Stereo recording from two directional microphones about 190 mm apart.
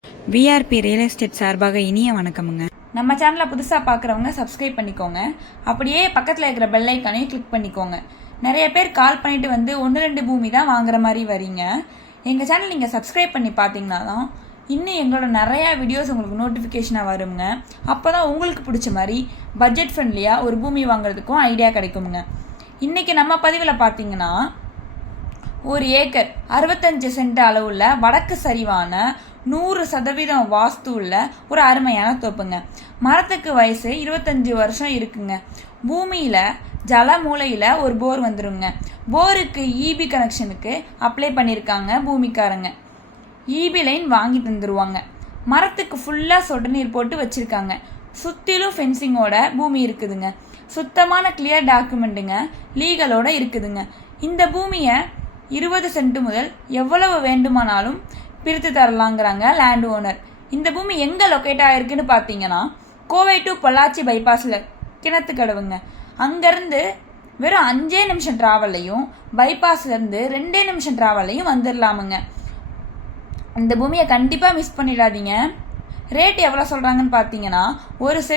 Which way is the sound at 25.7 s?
15° left (ahead or behind).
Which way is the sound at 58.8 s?
20° left (ahead or behind).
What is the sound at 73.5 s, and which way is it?
A woman's voice, 15° left (ahead or behind).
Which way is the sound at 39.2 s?
15° left (ahead or behind).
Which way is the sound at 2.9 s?
15° left (ahead or behind).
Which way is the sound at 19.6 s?
25° left (ahead or behind).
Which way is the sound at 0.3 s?
50° left (ahead or behind).